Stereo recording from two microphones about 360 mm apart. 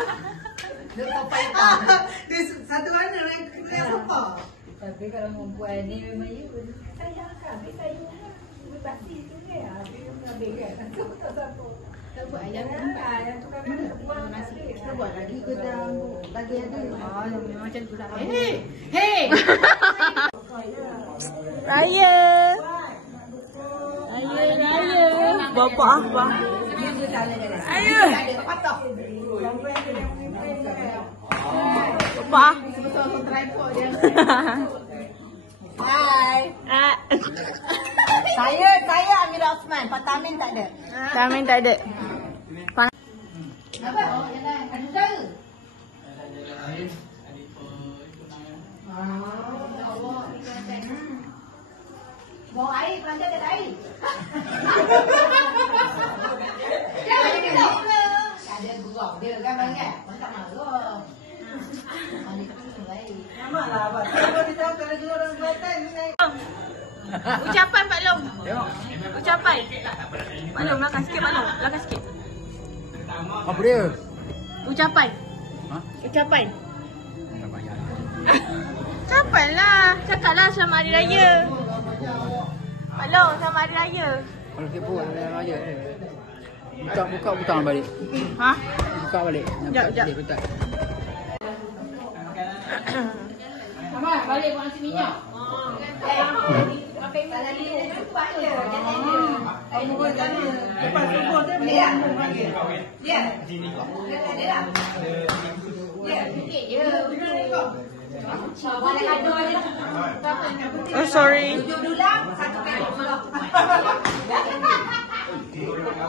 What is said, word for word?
Satu mana ranking siapa? Tapi kalau perempuan ni memang you sayang kan, dia sayang lah. Mutasi tu dia, dia mengambil kan. Tak siapa. Tak buat ayam kan, yang tu kan buang nasi. Kita buat lagi ke dah lagi ada. Oh, memang macam tu lah. Hei! Hei! Raya! Raya, raya! Bapa apa? Raya! Patah! Bapa! Sebesar-besar tripod dia. Hai! Saya, saya Amira Osman. Pak Tamin tak ada. Tamin tak ada. Apa? Ada saudara? Bawa air, pelancar tak ada air. Jangan kita pula. Ada gurau dia kan bang kan? Bang tak marah. Mandi tu baik. Namaklah abang. Kalau dia tahu kalau dia orang Kelantan ni naik. Ucapan Pak Long. Ucapan. Pak Long, belakang sikit Pak Long. Belakang sikit. Apa dia? Ucapan. Ha? Ucapan. Ucapan lah. Cakaplah selamat hari raya. Pak Long, selamat hari raya. Kalau kepo selamat hari raya. Buka buka buka balik. Ha? Buka balik. Jap jap. Mama, balik buat nasi minyak. Eh, pakai minyak dulu. Cepat je. Jangan dia. Kamu buat tadi. Lepas subuh dia boleh sambung lagi. Ya. Sini kau. Ada dah. Ya, sikit je. Boleh ada je. Oh, sorry. Tujuh dulang, satu kali.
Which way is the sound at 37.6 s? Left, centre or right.
Centre.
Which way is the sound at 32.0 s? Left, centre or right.
Centre.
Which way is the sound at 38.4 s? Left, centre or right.
Centre.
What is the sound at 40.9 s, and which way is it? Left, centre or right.
A woman's voice, centre.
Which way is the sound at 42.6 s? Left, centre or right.
Centre.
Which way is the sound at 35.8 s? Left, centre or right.
Centre.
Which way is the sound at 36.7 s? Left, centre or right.
Centre.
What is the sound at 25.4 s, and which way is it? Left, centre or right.
A woman's voice, centre.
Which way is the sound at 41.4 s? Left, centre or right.
Centre.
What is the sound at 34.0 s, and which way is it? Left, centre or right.
A woman's voice, centre.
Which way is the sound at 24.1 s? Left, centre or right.
Centre.